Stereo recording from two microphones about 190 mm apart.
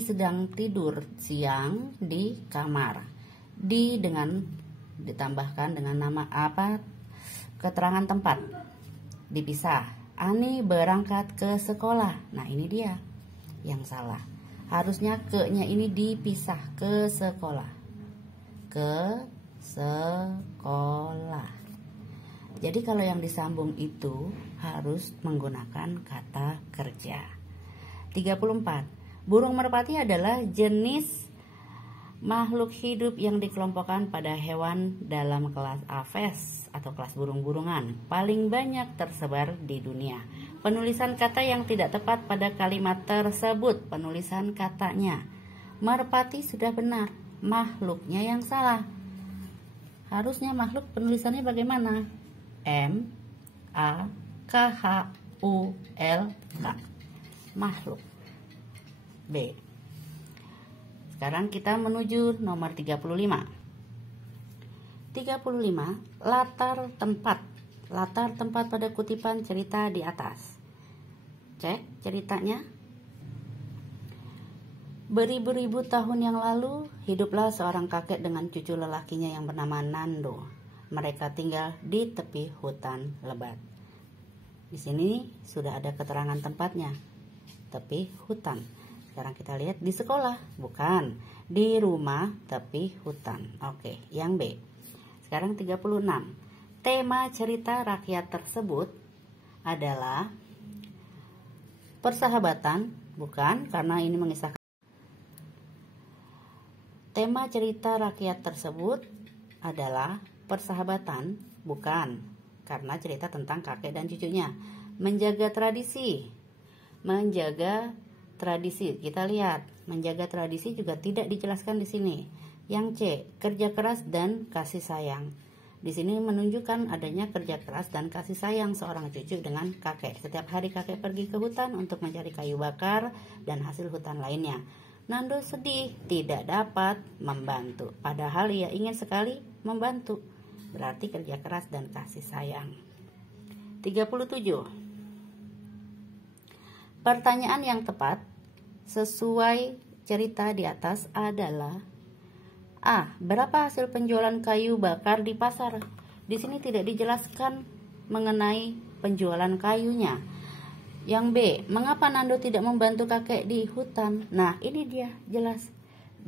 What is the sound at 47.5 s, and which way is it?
Speech, 15° right (ahead or behind).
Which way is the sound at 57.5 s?
10° right (ahead or behind).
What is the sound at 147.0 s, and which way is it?
A woman's voice, 15° right (ahead or behind).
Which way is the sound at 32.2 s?
10° right (ahead or behind).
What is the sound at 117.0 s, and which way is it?
A woman's voice, centre (ahead or behind).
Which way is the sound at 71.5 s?
15° right (ahead or behind).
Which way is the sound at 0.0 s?
20° right (ahead or behind).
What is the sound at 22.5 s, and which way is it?
A woman's voice, 15° right (ahead or behind).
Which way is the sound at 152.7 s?
15° right (ahead or behind).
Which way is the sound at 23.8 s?
15° right (ahead or behind).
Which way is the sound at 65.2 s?
20° right (ahead or behind).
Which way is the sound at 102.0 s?
20° right (ahead or behind).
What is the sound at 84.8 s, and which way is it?
A woman's voice, 15° right (ahead or behind).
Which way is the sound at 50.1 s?
25° right (ahead or behind).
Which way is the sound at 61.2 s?
10° right (ahead or behind).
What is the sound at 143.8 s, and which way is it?
A woman's voice, 10° right (ahead or behind).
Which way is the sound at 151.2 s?
Centre (ahead or behind).